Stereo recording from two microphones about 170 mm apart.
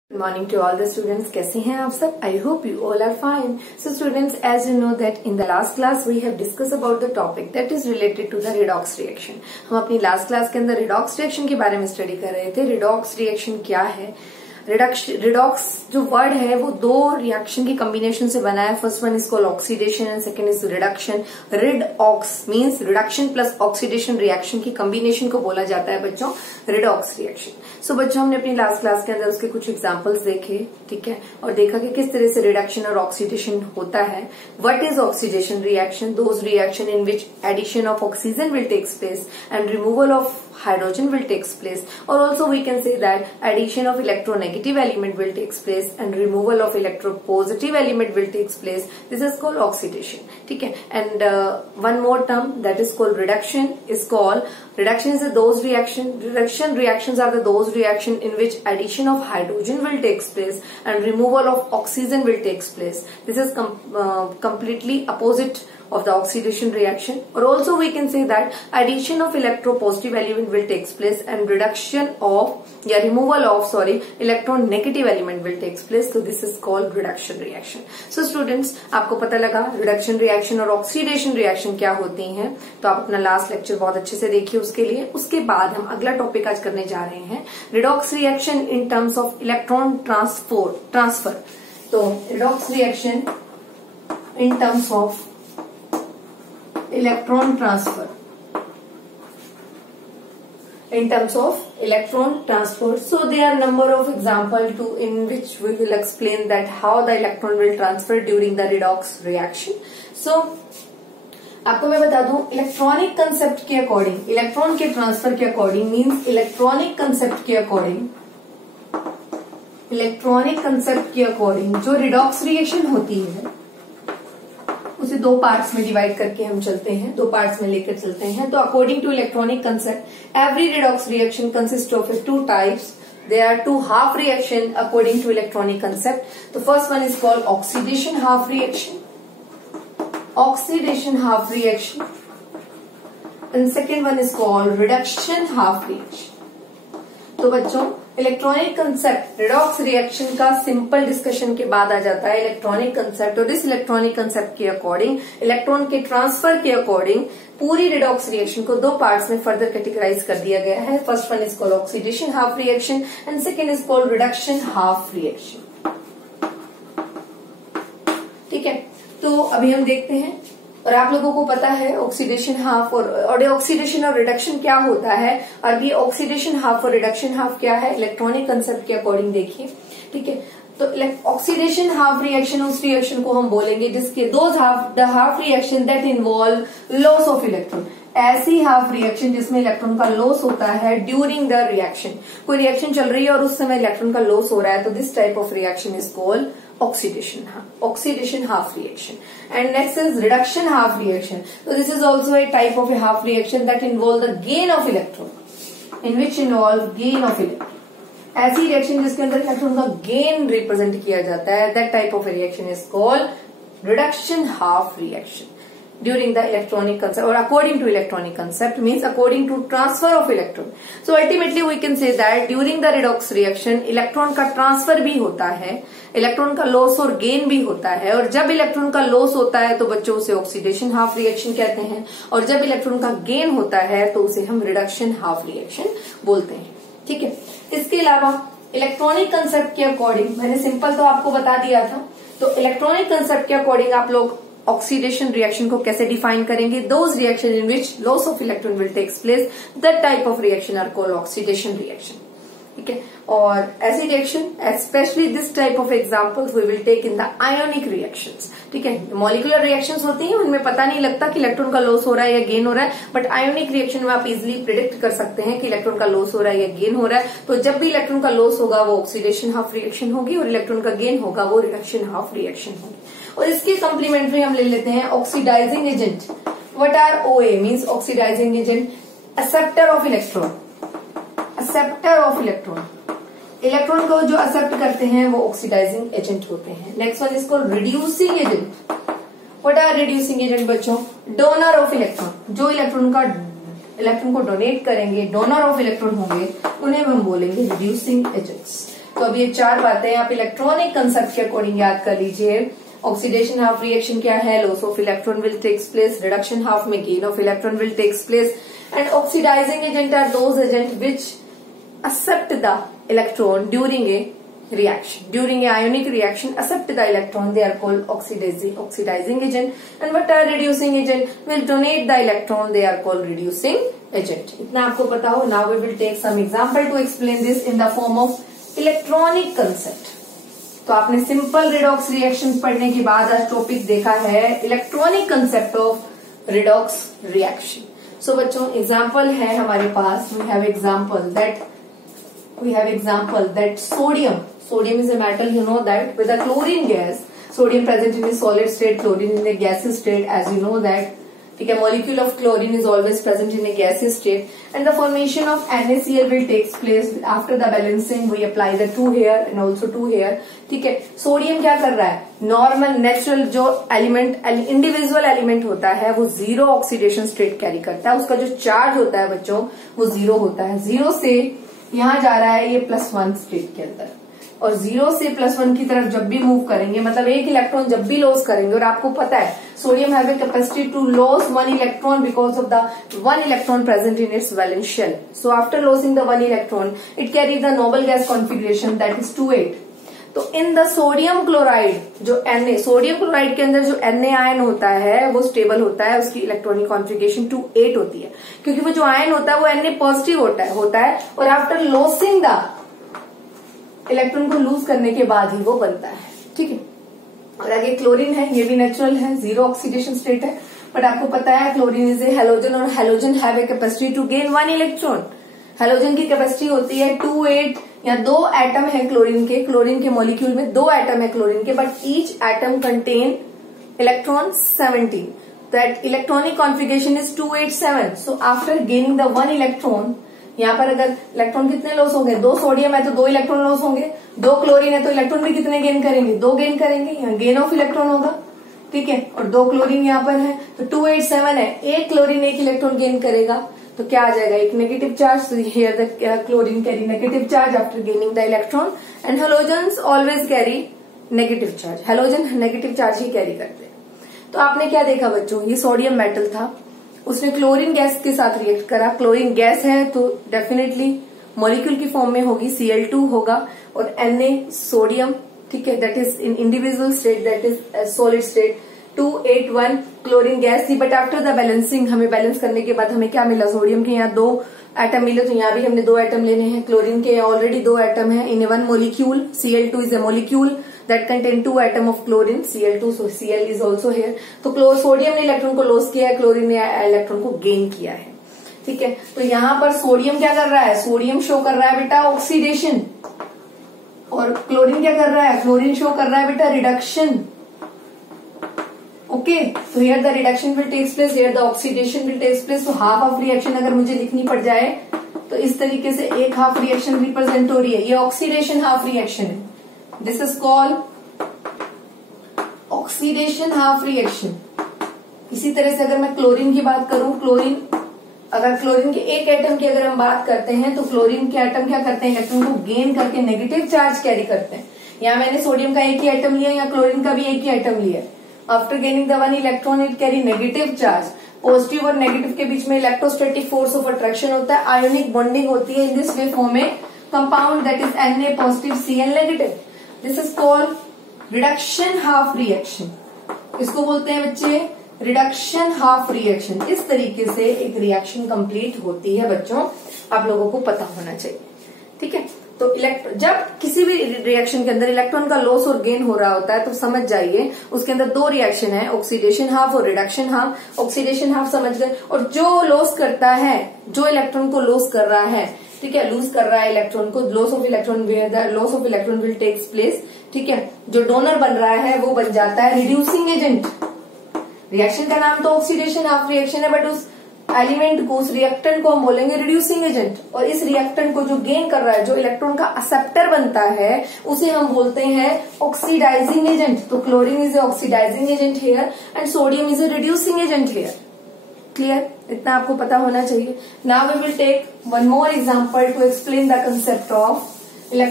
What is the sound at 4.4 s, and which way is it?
A woman's voice, 10° left (ahead or behind).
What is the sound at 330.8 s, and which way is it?
A woman's voice, 20° left (ahead or behind).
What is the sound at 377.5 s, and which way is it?
A woman's voice, 20° left (ahead or behind).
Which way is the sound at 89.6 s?
Centre (ahead or behind).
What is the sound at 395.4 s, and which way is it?
A woman's voice, centre (ahead or behind).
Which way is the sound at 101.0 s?
15° left (ahead or behind).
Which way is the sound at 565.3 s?
35° left (ahead or behind).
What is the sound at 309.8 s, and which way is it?
Speech, 20° left (ahead or behind).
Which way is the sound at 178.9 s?
30° left (ahead or behind).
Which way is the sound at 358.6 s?
Centre (ahead or behind).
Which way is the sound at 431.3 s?
20° left (ahead or behind).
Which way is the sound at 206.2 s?
Centre (ahead or behind).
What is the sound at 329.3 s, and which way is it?
A woman's voice, 20° left (ahead or behind).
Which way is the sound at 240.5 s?
Centre (ahead or behind).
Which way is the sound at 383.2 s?
20° left (ahead or behind).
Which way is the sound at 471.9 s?
10° left (ahead or behind).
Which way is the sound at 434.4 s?
20° left (ahead or behind).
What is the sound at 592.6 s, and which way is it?
A woman's voice, 15° left (ahead or behind).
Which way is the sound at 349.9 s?
Centre (ahead or behind).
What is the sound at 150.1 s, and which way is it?
A woman's voice, centre (ahead or behind).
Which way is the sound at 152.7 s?
20° left (ahead or behind).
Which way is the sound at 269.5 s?
15° left (ahead or behind).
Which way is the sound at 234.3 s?
20° left (ahead or behind).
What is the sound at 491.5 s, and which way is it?
A woman's voice, 20° left (ahead or behind).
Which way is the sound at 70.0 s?
15° left (ahead or behind).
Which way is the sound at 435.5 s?
Centre (ahead or behind).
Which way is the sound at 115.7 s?
20° left (ahead or behind).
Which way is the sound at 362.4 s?
15° left (ahead or behind).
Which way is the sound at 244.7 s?
5° left (ahead or behind).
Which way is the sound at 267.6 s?
20° left (ahead or behind).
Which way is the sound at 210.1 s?
15° left (ahead or behind).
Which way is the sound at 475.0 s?
Centre (ahead or behind).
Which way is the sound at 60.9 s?
10° left (ahead or behind).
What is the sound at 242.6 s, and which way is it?
A woman's voice, 35° left (ahead or behind).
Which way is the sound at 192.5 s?
15° left (ahead or behind).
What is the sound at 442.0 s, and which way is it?
A woman's voice, 20° left (ahead or behind).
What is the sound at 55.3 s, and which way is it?
Speech, 15° left (ahead or behind).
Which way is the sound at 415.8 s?
20° left (ahead or behind).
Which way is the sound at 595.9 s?
15° left (ahead or behind).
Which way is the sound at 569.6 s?
35° left (ahead or behind).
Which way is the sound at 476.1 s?
20° left (ahead or behind).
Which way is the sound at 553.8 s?
20° left (ahead or behind).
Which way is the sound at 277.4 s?
35° left (ahead or behind).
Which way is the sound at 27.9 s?
5° left (ahead or behind).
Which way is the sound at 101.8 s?
35° left (ahead or behind).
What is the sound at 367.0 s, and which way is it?
Speech, 10° left (ahead or behind).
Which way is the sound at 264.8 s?
20° left (ahead or behind).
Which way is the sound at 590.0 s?
20° left (ahead or behind).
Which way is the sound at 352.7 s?
35° left (ahead or behind).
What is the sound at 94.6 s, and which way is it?
Speech, 15° left (ahead or behind).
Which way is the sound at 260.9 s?
Centre (ahead or behind).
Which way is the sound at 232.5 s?
20° left (ahead or behind).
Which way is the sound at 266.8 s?
Centre (ahead or behind).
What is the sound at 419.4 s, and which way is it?
A woman's voice, 20° left (ahead or behind).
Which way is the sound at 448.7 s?
20° left (ahead or behind).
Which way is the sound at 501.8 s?
35° left (ahead or behind).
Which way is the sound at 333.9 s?
20° left (ahead or behind).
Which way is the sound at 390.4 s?
15° left (ahead or behind).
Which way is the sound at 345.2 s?
35° left (ahead or behind).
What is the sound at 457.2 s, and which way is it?
A woman's voice, 20° left (ahead or behind).